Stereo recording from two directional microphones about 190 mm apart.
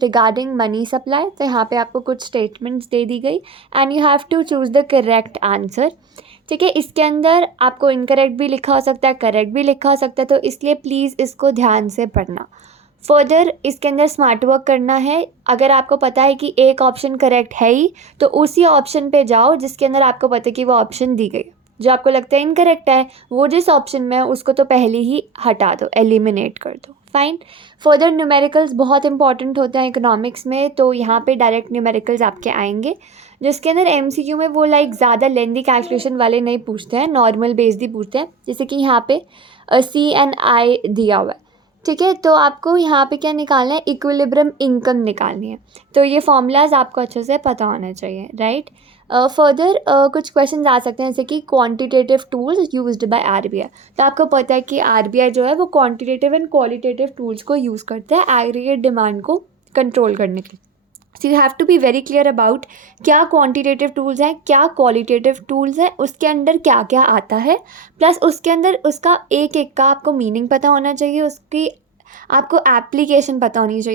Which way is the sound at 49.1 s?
25° right (ahead or behind).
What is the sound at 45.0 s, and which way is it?
Speech, 35° right (ahead or behind).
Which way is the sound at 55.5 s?
30° right (ahead or behind).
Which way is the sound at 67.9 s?
35° right (ahead or behind).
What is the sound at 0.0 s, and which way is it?
A woman's voice, 25° right (ahead or behind).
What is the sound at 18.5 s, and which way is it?
A woman's voice, 35° right (ahead or behind).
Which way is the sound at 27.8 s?
20° right (ahead or behind).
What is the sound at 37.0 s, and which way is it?
Speech, 35° right (ahead or behind).